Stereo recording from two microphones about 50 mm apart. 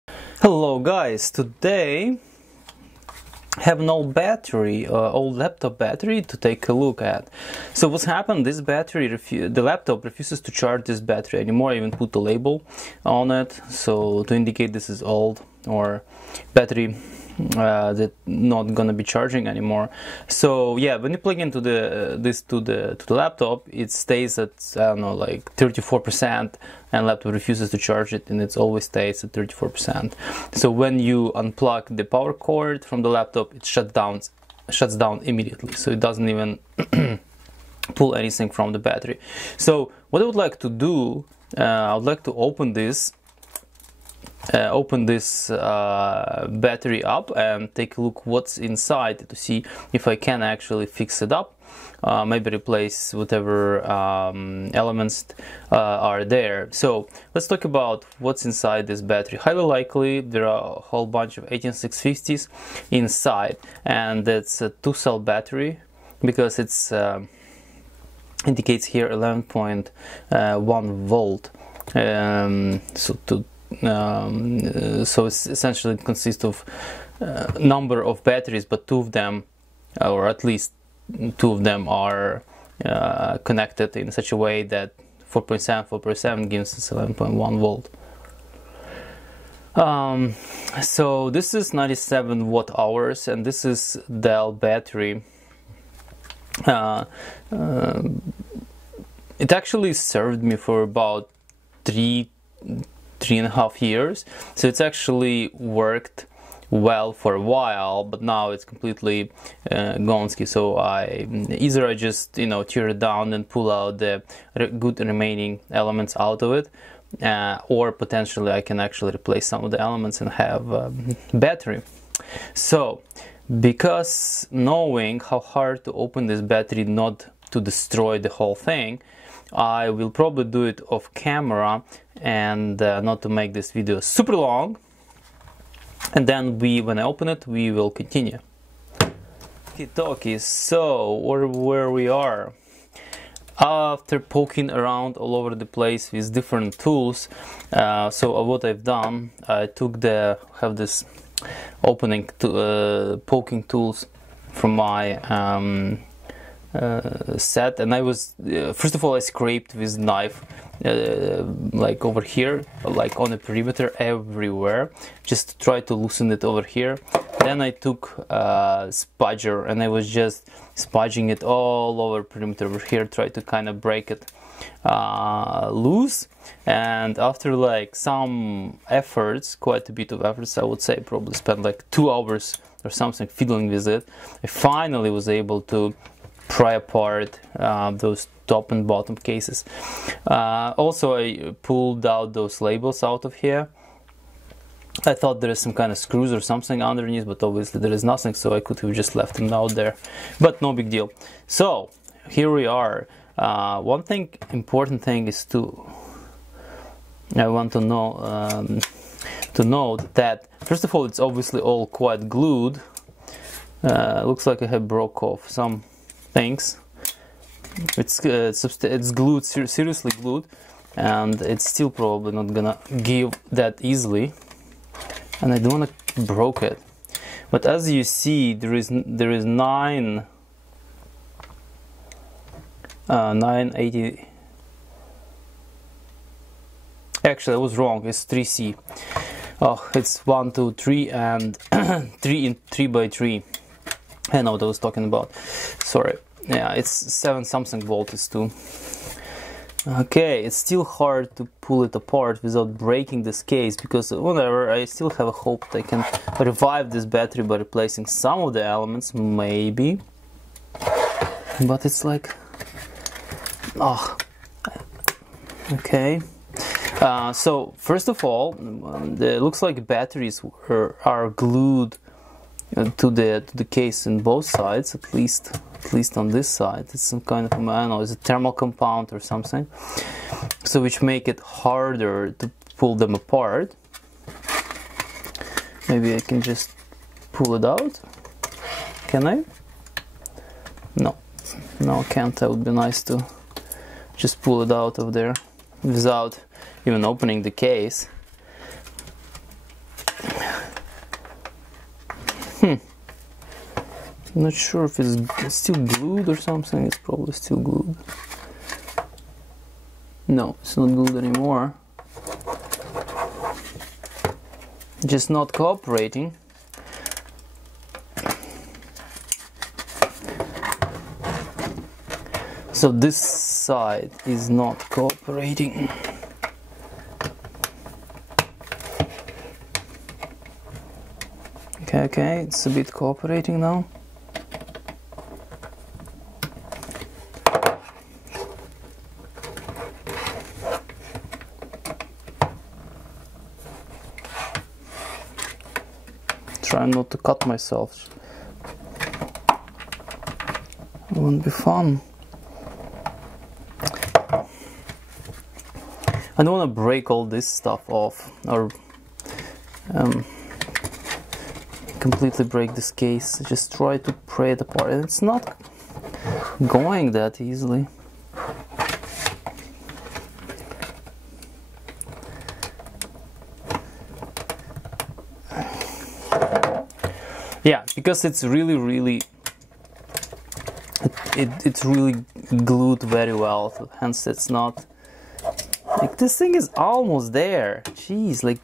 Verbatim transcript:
Hello guys, today I have an old battery, uh, old laptop battery to take a look at. So what's happened, this battery, the laptop refuses to charge this battery anymore. I even put the label on it, so to indicate this is old or battery uh, that not gonna be charging anymore. So yeah, when you plug into the uh, this to the to the laptop, it stays at, I don't know, like thirty-four percent, and laptop refuses to charge it, and it always stays at thirty-four percent. So when you unplug the power cord from the laptop, it shuts down shuts down immediately, so it doesn't even pull anything from the battery. So what I would like to do, uh, I would like to open this Uh, open this uh, battery up and take a look what's inside to see if I can actually fix it up, uh, maybe replace whatever um, elements uh, are there. So let's talk about what's inside this battery. Highly likely there are a whole bunch of eighteen six fifties inside, and it's a two cell battery because it's uh, indicates here eleven point one volt, um, so to Um, uh, so it's essentially it consists of uh, number of batteries, but two of them, or at least two of them, are uh, connected in such a way that four point seven, four point seven gives us eleven point one volt. Um, so this is ninety-seven watt hours, and this is Dell battery. Uh, uh, it actually served me for about three three and a half years, so it's actually worked well for a while, but now it's completely uh, gonski. So I either I just you know tear it down and pull out the re good remaining elements out of it, uh, or potentially I can actually replace some of the elements and have um, battery. So because knowing how hard to open this battery not to destroy the whole thing, I will probably do it off camera, and uh, not to make this video super long, and then we when I open it we will continue. Okay, so where, where we are, after poking around all over the place with different tools, uh, so what I've done, I took the have this opening to uh, poking tools from my um, Uh, set, and I was uh, first of all I scraped with knife uh, like over here, like on the perimeter everywhere, just to try to loosen it over here. Then I took a uh, spudger and I was just spudging it all over perimeter over here, try to kind of break it uh, loose. And after like some efforts, quite a bit of efforts, I would say probably spent like two hours or something fiddling with it, I finally was able to pry apart uh, those top and bottom cases. Uh, also I pulled out those labels out of here, I thought there is some kind of screws or something underneath, but obviously there is nothing, so I could have just left them out there, but no big deal. So here we are. Uh, one thing, important thing is to, I want to know, um, to note that first of all, it's obviously all quite glued. Uh, looks like I have broke off some things. It's uh, it's glued, ser seriously glued, and it's still probably not gonna give that easily. And I don't want to broke it, but as you see, there is there is nine uh, nine eighty. Actually, I was wrong. It's three C. Oh, it's one, two, three, and three in three by three. I know what I was talking about. Sorry. Yeah, it's seven something volts too. Okay, it's still hard to pull it apart without breaking this case, because whatever, I still have a hope that I can revive this battery by replacing some of the elements, maybe. But it's like, oh, okay. Uh, so first of all, it looks like batteries are, are glued to the to the case in both sides, at least at least on this side. It's some kind of, I don't know, it's a thermal compound or something, so which make it harder to pull them apart. Maybe I can just pull it out. Can I? No, no, I can't. That would be nice to just pull it out of there without even opening the case. Hmm. I'm not sure if it's still glued or something. It's probably still glued. No, it's not glued anymore. Just not cooperating. So this side is not cooperating. Okay, okay, it's a bit cooperating now. Try not to cut myself. It won't be fun. I don't want to break all this stuff off, or um, completely break this case. Just try to pry it apart, and it's not going that easily. Yeah, because it's really, really, it, it, it's really glued very well, hence it's not, like, this thing is almost there. Jeez, like,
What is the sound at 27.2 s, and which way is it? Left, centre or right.
Speech, centre.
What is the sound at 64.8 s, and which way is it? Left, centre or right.
Speech, left.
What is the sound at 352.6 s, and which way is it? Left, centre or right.
Patter, centre.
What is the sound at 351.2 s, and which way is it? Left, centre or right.
Speech, centre.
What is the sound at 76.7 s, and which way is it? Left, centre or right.
Speech, left.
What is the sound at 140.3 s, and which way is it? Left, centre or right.
Speech, centre.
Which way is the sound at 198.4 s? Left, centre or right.
Centre.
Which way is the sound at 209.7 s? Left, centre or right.
Left.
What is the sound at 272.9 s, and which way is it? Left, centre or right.
Speech, left.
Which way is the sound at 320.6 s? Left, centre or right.
Left.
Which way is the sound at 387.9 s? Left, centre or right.
Left.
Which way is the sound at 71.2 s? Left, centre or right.
Right.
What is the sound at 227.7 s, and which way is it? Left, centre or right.
Speech, centre.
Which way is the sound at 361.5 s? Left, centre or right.
Centre.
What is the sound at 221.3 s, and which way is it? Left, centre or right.
Speech, centre.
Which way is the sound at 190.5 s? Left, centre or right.
Left.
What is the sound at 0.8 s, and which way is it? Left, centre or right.
Speech, centre.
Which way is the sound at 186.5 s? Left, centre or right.
Centre.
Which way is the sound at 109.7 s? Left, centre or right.
Centre.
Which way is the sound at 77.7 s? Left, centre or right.
Centre.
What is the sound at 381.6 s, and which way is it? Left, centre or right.
Speech, centre.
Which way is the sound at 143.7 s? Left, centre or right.
Left.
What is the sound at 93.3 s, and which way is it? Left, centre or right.
Speech, centre.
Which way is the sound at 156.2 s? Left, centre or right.
Centre.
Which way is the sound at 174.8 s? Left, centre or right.
Left.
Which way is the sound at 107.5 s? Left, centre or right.
Left.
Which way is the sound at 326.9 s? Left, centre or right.
Centre.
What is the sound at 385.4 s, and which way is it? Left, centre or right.
Dog, centre.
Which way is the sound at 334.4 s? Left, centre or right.
Centre.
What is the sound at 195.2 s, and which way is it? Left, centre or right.
Speech, centre.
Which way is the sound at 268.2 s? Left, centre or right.
Centre.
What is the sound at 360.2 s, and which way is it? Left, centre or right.
Typing, left.